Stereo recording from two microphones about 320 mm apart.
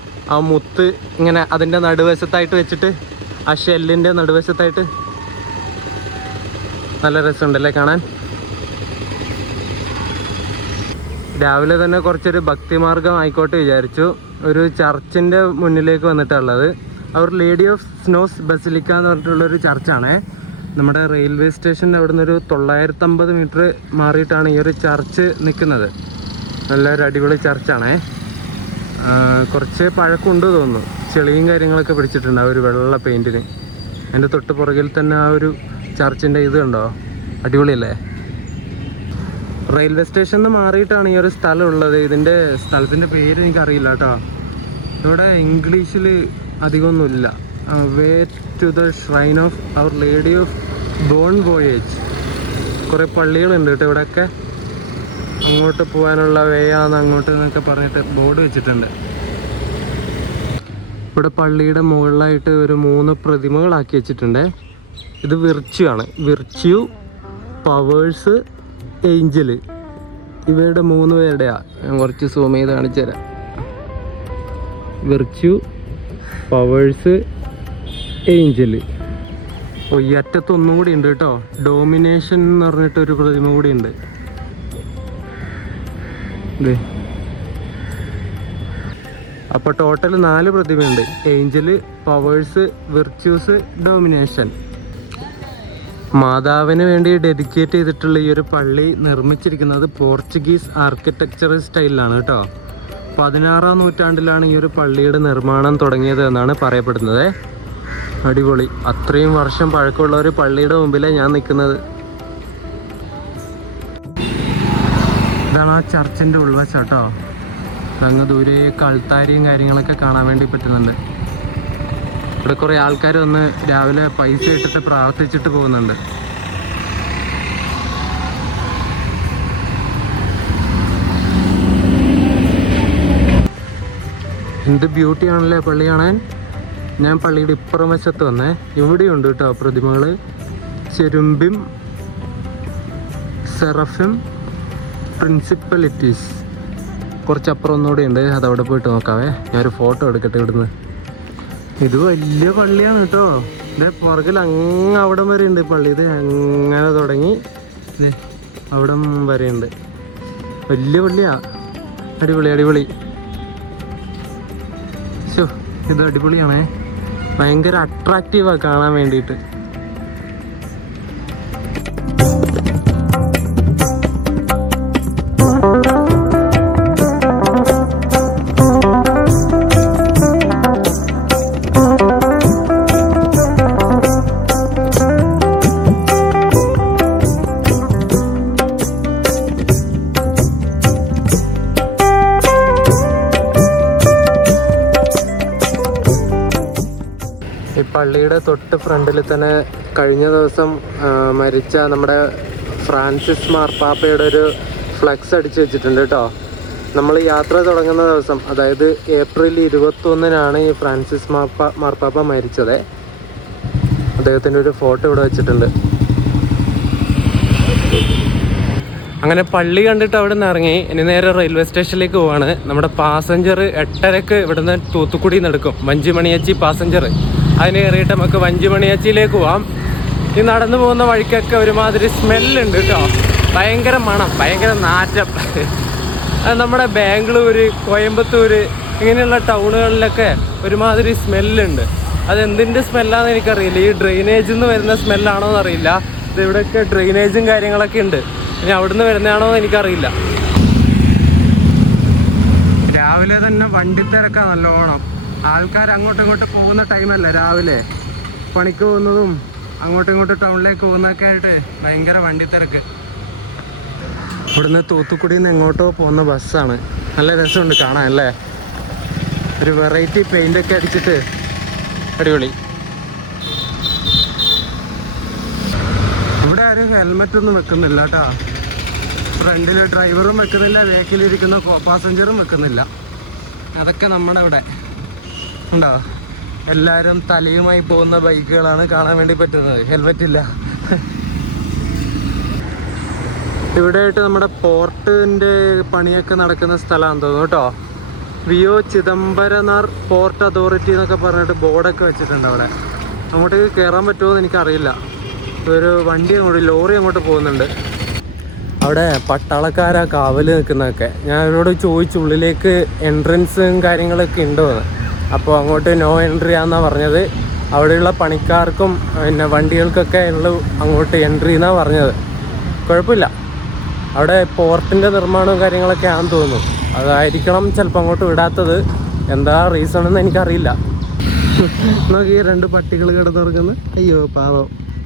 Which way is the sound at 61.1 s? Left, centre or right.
Right.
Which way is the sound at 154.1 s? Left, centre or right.
Right.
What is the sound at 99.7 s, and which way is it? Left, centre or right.
Speech, right.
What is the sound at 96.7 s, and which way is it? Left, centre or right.
Speech, centre.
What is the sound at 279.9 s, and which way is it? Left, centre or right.
Speech, right.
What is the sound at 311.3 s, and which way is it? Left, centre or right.
Speech, centre.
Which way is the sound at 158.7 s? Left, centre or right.
Right.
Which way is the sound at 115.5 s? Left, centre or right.
Right.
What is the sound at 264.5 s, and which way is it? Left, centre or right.
Speech, right.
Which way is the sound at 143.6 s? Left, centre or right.
Right.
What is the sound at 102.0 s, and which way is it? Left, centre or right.
Speech, right.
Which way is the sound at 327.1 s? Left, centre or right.
Centre.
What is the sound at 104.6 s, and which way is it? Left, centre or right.
Speech, right.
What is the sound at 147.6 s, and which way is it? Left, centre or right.
Speech, right.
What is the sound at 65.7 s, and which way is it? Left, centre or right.
Speech, centre.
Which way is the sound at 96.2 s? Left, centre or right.
Right.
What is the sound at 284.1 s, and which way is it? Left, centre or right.
Speech, right.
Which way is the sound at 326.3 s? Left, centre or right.
Centre.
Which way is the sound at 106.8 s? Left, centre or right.
Right.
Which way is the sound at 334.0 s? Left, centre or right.
Right.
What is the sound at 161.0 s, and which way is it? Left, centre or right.
Speech, right.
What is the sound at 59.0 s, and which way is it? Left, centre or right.
Vehicle, left.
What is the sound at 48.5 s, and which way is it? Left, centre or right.
Speech, right.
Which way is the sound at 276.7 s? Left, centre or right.
Right.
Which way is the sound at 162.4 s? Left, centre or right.
Centre.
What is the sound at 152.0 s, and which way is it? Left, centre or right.
Speech, right.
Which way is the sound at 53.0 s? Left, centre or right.
Right.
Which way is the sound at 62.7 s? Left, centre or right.
Right.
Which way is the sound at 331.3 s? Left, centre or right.
Left.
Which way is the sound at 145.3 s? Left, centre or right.
Right.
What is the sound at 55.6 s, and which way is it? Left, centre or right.
Speech, right.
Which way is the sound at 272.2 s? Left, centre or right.
Centre.